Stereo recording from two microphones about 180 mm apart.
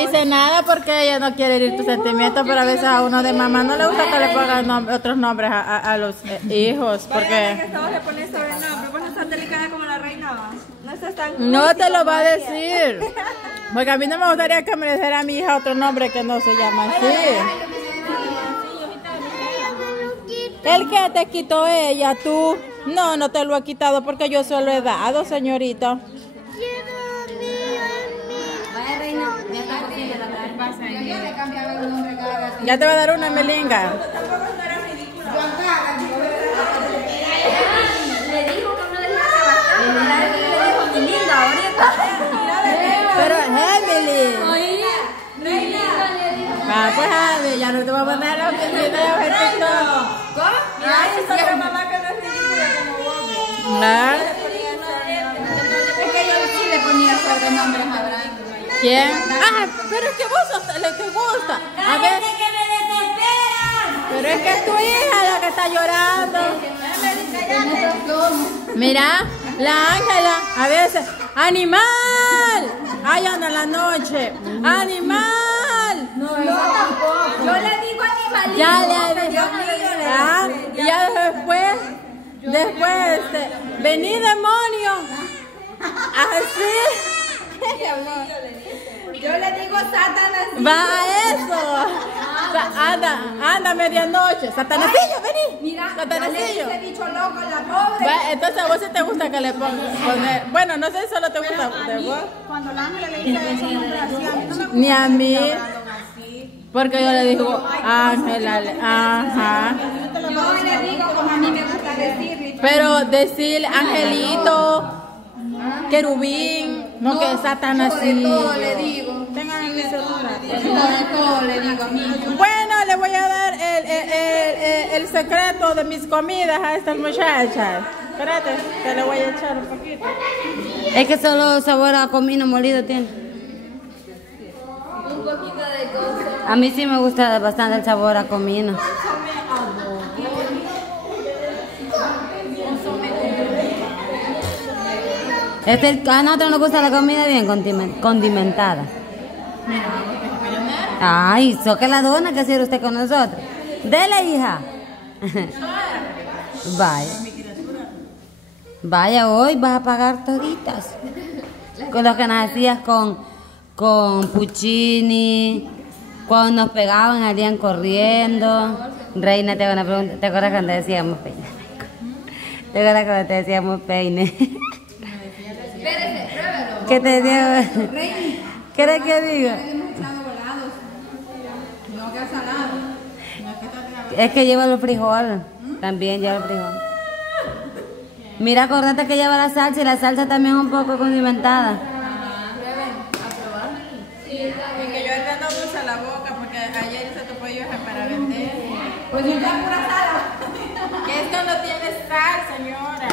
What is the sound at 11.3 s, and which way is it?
Speech, 10° left (ahead or behind).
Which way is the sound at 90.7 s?
5° left (ahead or behind).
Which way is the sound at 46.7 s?
Centre (ahead or behind).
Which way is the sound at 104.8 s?
15° left (ahead or behind).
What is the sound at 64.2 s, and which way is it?
Speech, 5° left (ahead or behind).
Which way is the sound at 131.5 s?
40° left (ahead or behind).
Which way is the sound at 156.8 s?
20° left (ahead or behind).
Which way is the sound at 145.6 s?
25° left (ahead or behind).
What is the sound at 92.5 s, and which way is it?
A woman's voice, 5° left (ahead or behind).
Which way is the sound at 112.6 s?
Centre (ahead or behind).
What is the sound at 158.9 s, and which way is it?
A woman's voice, 20° left (ahead or behind).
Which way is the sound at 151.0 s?
10° left (ahead or behind).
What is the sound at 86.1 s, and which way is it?
A woman's voice, 10° left (ahead or behind).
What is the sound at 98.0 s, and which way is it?
A woman's voice, 5° left (ahead or behind).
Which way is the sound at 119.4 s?
15° left (ahead or behind).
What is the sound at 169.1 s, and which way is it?
A man's voice, 5° left (ahead or behind).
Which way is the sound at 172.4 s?
20° left (ahead or behind).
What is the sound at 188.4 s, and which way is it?
A woman's voice, 20° left (ahead or behind).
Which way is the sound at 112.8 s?
Centre (ahead or behind).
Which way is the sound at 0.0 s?
35° right (ahead or behind).